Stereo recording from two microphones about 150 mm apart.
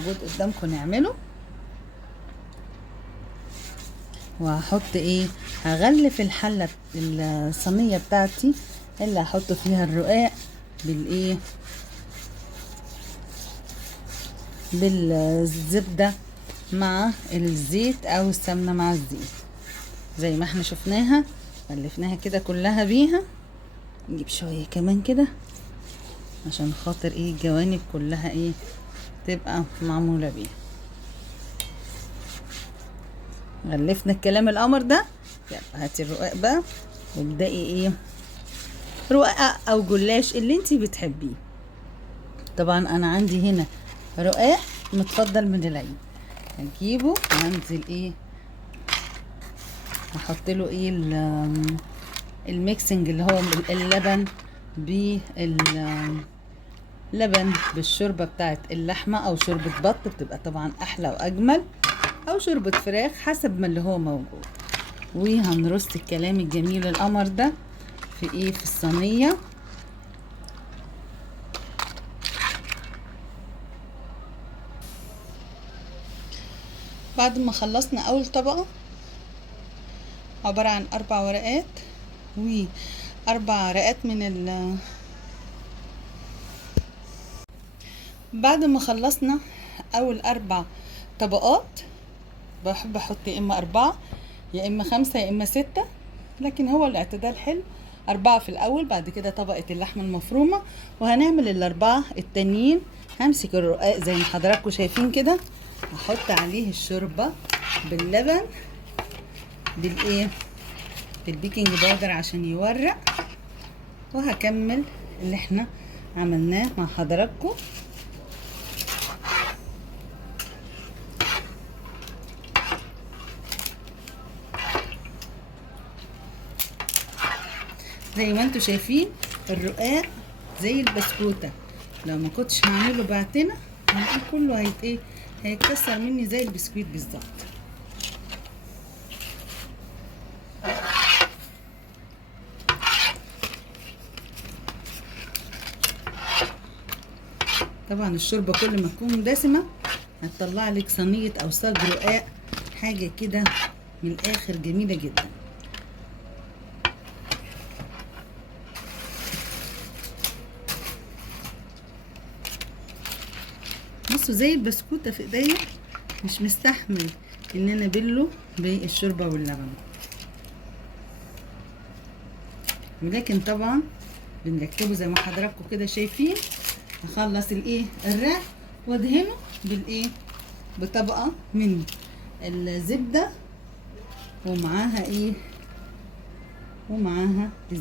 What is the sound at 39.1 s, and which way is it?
Speech, 5° left (ahead or behind).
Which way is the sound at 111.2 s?
90° right.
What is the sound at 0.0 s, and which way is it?
Speech, 20° left (ahead or behind).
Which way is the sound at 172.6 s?
70° right (ahead or behind).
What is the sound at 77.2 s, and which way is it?
Speech, 75° right (ahead or behind).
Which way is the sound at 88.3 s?
70° right (ahead or behind).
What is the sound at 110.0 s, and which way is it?
A woman's voice, 90° right.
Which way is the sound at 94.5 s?
90° right.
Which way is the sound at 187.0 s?
50° right (ahead or behind).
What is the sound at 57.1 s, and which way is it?
Speech, 5° left (ahead or behind).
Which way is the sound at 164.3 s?
65° right (ahead or behind).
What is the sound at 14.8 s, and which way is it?
Speech, 20° right (ahead or behind).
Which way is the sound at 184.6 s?
90° right.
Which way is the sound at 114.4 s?
75° right (ahead or behind).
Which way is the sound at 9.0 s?
25° right (ahead or behind).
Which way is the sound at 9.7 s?
20° right (ahead or behind).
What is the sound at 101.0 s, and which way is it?
Speech, 50° right (ahead or behind).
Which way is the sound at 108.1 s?
90° right.